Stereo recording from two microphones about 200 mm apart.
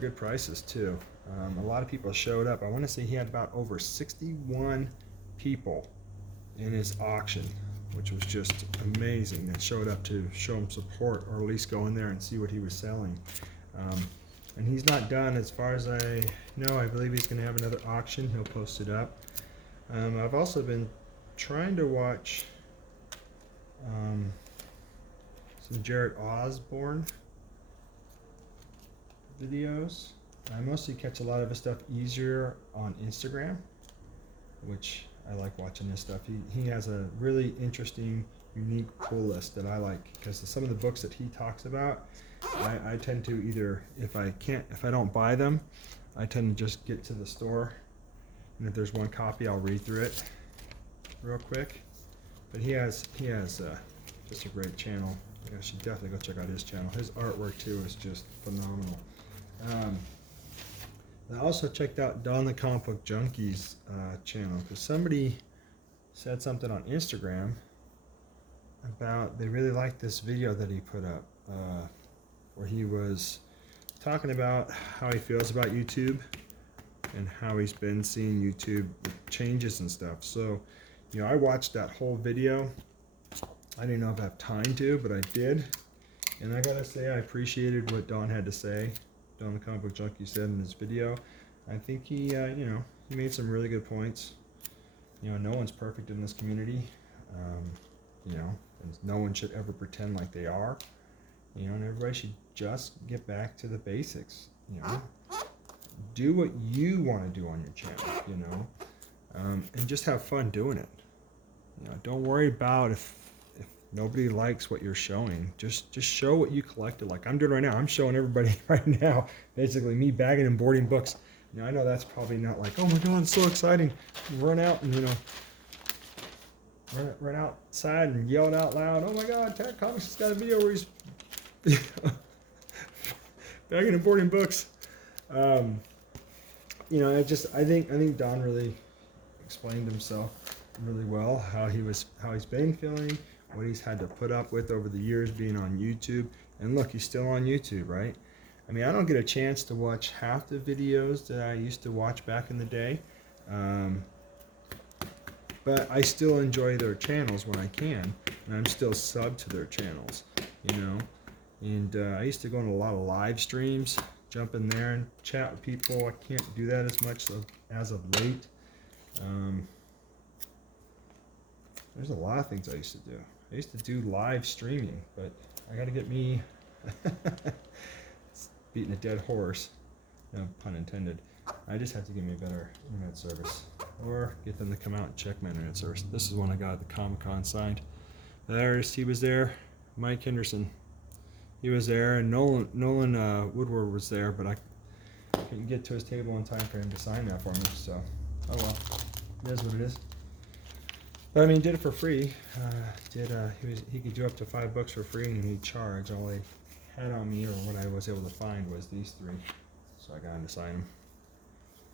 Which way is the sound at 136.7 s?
55° right (ahead or behind).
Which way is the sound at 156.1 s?
55° right (ahead or behind).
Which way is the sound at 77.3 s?
60° right (ahead or behind).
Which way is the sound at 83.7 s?
60° right (ahead or behind).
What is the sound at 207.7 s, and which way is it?
Speech, 60° right (ahead or behind).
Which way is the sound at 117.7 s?
55° right (ahead or behind).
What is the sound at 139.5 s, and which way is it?
Speech, 60° right (ahead or behind).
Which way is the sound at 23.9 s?
55° right (ahead or behind).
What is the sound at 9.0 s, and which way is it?
Speech, 60° right (ahead or behind).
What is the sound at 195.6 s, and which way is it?
Speech, 55° right (ahead or behind).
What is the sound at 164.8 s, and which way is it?
Speech, 60° right (ahead or behind).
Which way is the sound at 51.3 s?
65° right (ahead or behind).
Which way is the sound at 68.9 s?
60° right (ahead or behind).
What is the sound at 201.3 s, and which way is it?
Speech, 60° right (ahead or behind).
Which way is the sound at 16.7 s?
60° right (ahead or behind).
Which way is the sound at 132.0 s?
40° right (ahead or behind).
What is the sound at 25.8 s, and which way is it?
Speech, 60° right (ahead or behind).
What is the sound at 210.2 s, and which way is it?
Speech, 60° right (ahead or behind).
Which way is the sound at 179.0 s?
60° right (ahead or behind).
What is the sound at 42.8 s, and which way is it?
Speech, 60° right (ahead or behind).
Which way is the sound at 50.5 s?
35° right (ahead or behind).